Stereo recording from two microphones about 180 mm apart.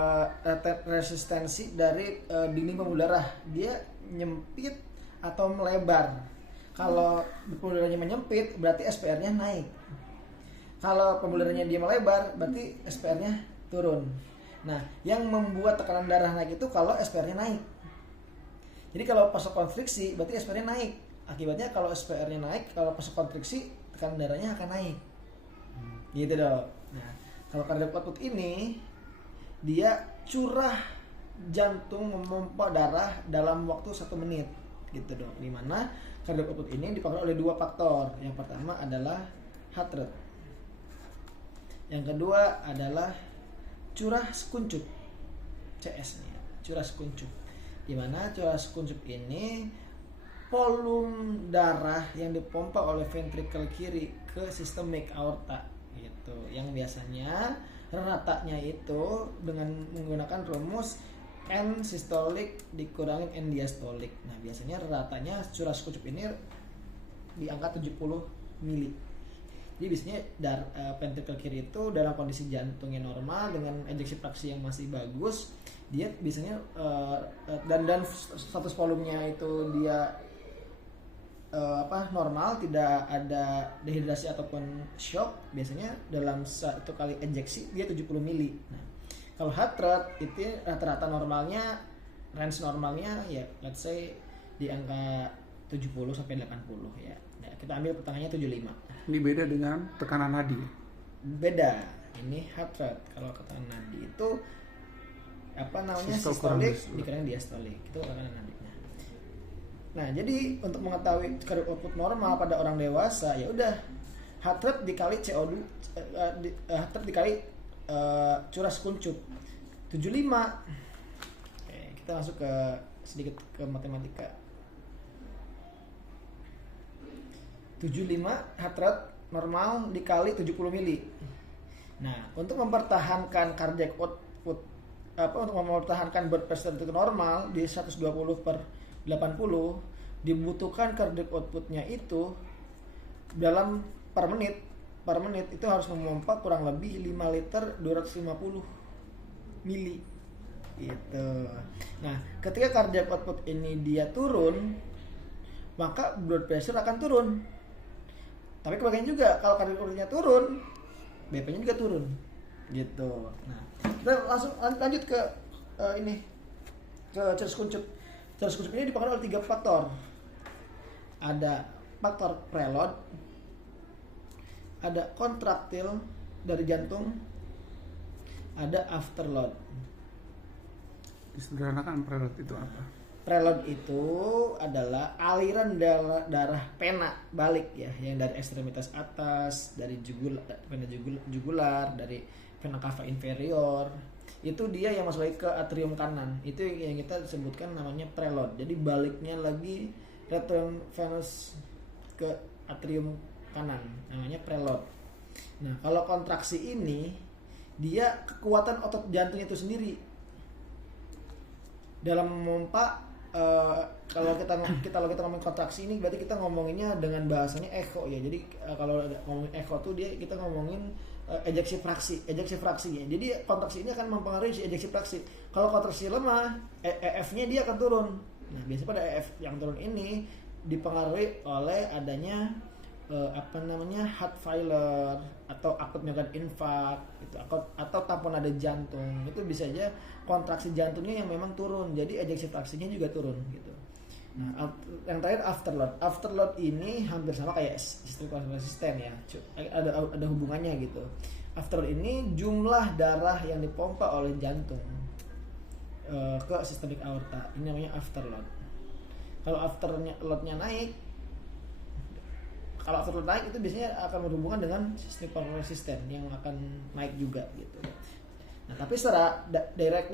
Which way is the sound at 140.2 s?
45° right (ahead or behind).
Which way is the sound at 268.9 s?
35° right (ahead or behind).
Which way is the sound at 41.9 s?
35° right (ahead or behind).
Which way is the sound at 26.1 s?
35° right (ahead or behind).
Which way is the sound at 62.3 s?
35° right (ahead or behind).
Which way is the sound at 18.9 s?
35° right (ahead or behind).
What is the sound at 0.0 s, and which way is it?
Speech, 40° right (ahead or behind).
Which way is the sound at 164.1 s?
30° right (ahead or behind).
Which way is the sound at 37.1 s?
35° right (ahead or behind).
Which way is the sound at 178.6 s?
45° right (ahead or behind).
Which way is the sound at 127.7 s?
45° right (ahead or behind).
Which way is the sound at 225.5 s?
40° right (ahead or behind).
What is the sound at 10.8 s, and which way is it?
Speech, 30° right (ahead or behind).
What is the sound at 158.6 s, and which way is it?
A woman's voice, 45° right (ahead or behind).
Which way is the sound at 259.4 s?
45° right (ahead or behind).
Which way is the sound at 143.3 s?
45° right (ahead or behind).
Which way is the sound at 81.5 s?
20° right (ahead or behind).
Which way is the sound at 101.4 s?
40° right (ahead or behind).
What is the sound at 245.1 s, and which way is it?
Speech, 45° right (ahead or behind).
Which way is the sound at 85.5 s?
45° right (ahead or behind).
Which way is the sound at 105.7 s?
40° right (ahead or behind).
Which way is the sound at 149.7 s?
45° right (ahead or behind).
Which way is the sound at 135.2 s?
45° right (ahead or behind).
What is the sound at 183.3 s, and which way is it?
Speech, 40° right (ahead or behind).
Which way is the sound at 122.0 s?
45° right (ahead or behind).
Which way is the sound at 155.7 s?
45° right (ahead or behind).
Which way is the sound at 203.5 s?
40° right (ahead or behind).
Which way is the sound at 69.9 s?
40° right (ahead or behind).